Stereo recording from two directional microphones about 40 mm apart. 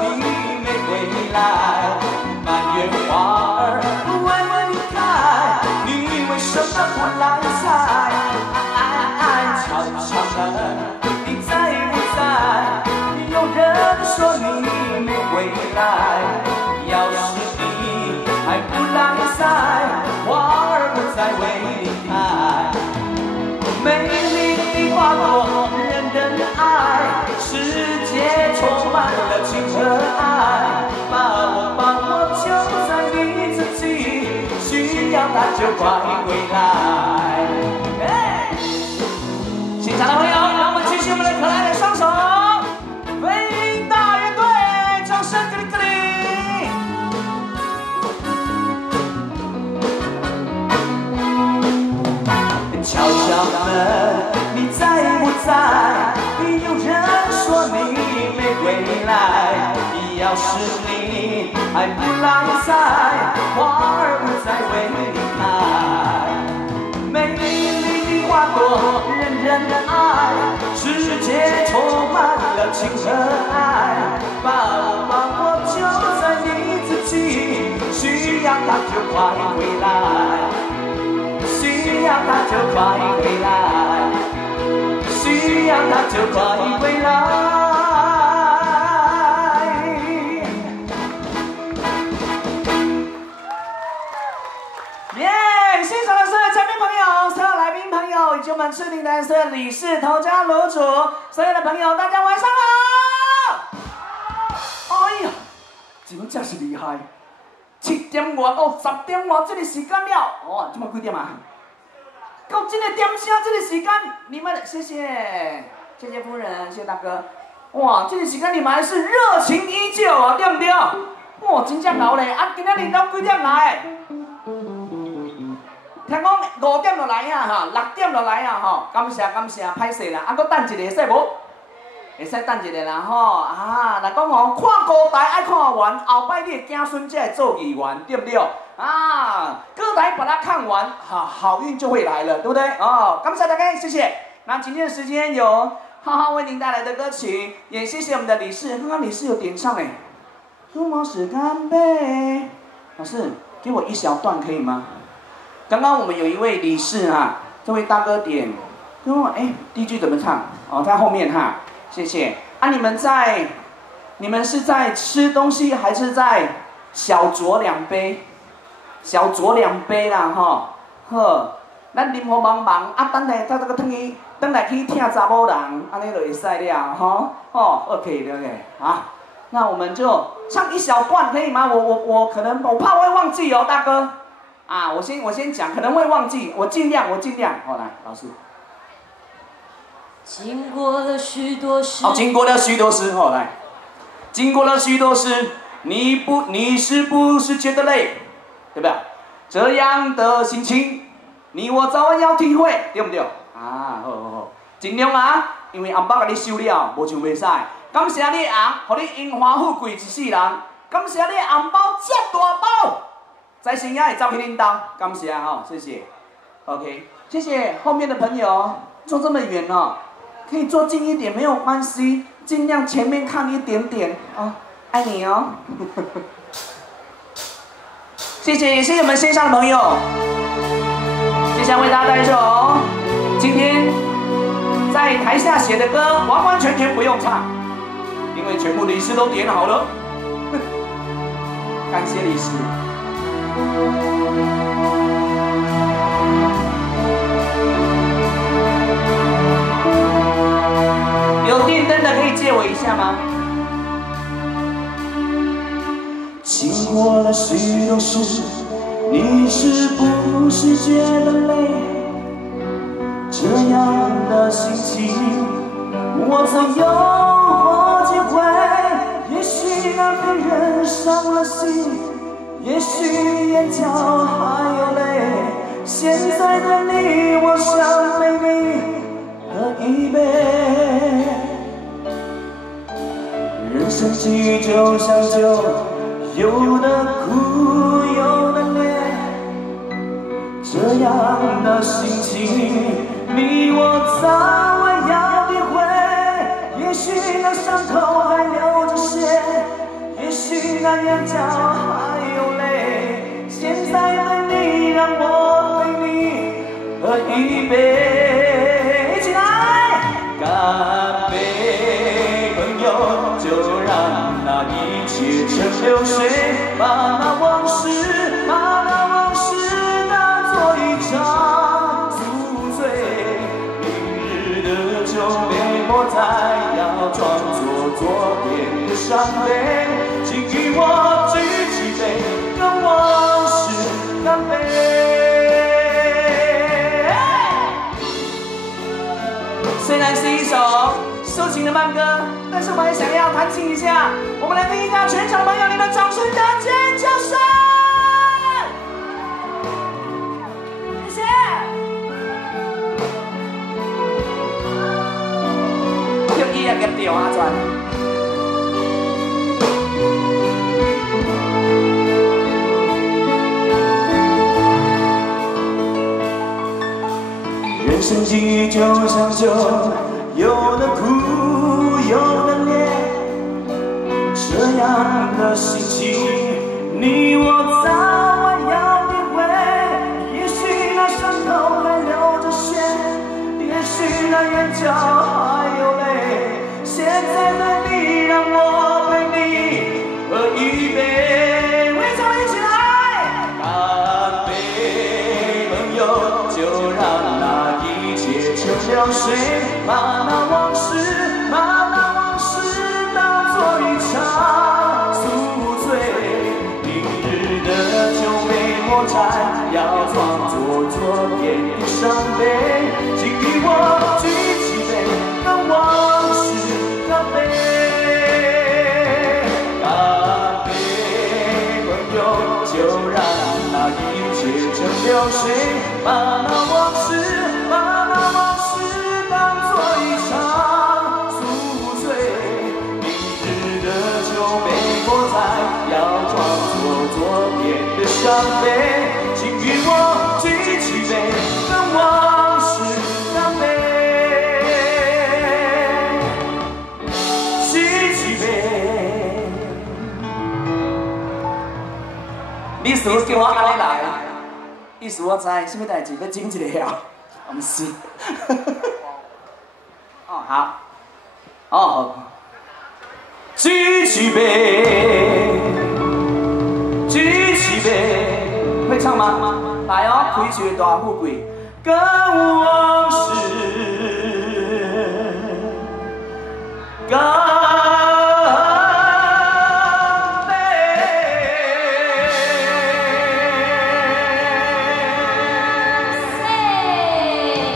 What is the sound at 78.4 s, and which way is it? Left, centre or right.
Music, left.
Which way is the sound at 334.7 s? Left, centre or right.
Left.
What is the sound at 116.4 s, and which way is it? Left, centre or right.
A woman's voice, left.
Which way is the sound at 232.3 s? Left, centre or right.
Left.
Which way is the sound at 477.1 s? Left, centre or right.
Left.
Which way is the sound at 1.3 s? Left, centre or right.
Left.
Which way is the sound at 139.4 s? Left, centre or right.
Left.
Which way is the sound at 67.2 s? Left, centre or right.
Centre.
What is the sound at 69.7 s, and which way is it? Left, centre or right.
Music, left.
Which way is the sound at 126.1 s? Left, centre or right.
Left.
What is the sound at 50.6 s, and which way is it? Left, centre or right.
Music, left.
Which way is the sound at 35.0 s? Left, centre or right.
Left.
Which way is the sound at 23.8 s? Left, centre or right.
Left.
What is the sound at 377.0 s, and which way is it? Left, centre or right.
Music, left.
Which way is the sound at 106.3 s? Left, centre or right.
Left.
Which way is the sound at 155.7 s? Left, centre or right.
Centre.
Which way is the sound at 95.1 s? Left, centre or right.
Left.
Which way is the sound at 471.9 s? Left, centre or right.
Left.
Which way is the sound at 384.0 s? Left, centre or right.
Left.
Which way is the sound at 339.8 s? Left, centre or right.
Left.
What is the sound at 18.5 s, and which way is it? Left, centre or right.
Music, left.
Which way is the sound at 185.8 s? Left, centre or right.
Left.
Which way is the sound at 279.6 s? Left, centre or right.
Left.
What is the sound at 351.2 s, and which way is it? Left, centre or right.
Music, left.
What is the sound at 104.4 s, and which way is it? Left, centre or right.
Music, left.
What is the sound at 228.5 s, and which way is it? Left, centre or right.
Speech, centre.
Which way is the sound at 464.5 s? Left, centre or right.
Left.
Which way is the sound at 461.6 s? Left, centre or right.
Left.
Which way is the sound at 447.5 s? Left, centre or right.
Left.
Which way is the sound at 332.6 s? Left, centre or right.
Left.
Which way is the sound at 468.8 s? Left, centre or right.
Left.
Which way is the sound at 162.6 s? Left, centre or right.
Left.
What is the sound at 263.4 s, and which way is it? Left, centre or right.
Music, left.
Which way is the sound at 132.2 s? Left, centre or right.
Left.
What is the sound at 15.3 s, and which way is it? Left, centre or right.
Music, left.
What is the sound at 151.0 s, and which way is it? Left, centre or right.
Speech, left.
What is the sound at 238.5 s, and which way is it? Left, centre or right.
Speech, left.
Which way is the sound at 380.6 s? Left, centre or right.
Left.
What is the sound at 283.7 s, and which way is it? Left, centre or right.
Music, left.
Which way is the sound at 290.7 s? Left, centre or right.
Left.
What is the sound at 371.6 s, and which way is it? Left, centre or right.
Music, left.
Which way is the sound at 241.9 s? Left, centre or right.
Left.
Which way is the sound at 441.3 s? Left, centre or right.
Left.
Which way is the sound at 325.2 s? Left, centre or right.
Left.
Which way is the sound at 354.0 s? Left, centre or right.
Left.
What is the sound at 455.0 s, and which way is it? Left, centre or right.
A woman's voice, centre.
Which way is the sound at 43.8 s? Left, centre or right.
Left.